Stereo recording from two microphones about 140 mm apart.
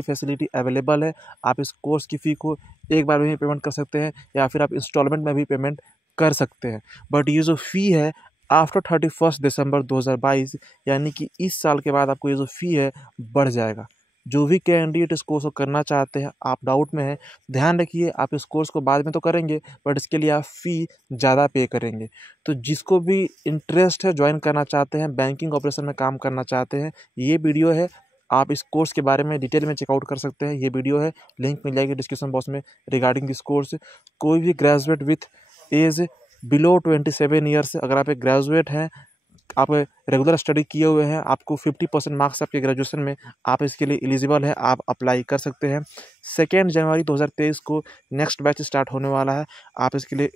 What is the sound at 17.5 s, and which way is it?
Speech, 5° left (ahead or behind).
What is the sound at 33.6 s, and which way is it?
Speech, 15° left (ahead or behind).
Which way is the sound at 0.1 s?
15° left (ahead or behind).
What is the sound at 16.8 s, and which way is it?
Speech, 15° left (ahead or behind).